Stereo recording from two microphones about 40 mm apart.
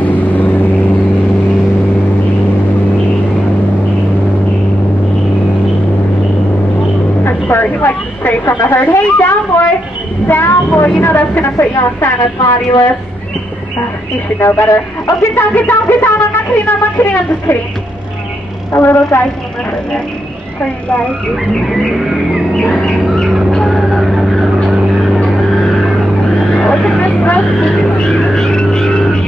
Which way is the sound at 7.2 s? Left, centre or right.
Left.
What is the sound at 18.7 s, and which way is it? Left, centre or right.
A woman's voice, left.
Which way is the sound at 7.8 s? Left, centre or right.
Left.